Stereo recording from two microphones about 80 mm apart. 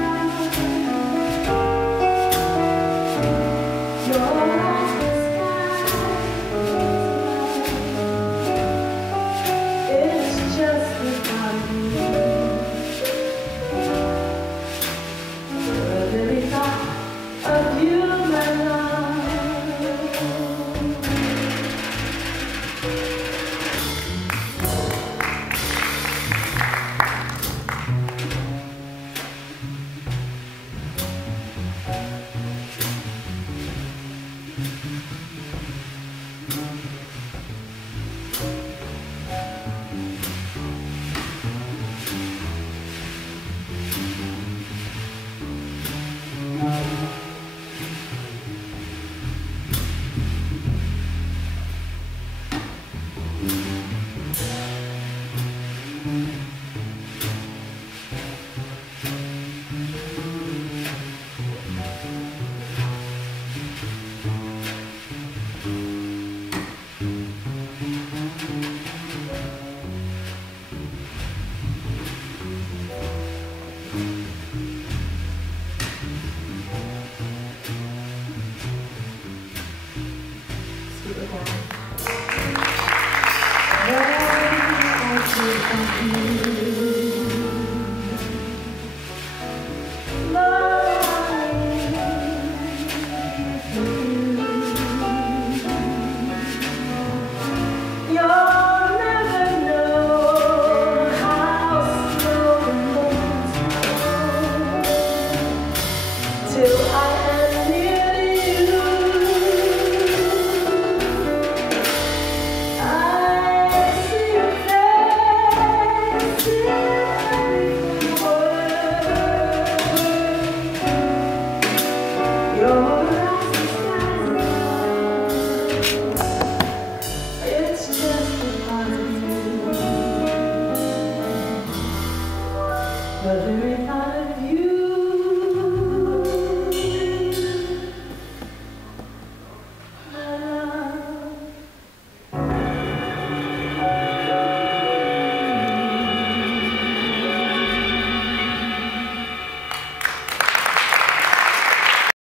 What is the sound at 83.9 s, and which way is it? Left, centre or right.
Applause, centre.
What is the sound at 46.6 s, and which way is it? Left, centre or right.
Music, centre.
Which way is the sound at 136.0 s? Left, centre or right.
Centre.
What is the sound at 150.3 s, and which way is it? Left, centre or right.
Applause, right.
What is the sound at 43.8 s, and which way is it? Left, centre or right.
Music, centre.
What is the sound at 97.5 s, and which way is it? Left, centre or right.
Music, centre.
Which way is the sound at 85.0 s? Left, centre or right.
Centre.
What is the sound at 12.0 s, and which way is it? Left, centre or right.
Music, centre.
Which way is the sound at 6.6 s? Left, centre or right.
Centre.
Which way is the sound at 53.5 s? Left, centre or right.
Centre.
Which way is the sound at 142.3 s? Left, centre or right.
Centre.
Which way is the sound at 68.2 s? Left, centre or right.
Centre.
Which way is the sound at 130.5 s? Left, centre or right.
Centre.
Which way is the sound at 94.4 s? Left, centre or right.
Centre.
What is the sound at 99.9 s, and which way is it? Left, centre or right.
Music, centre.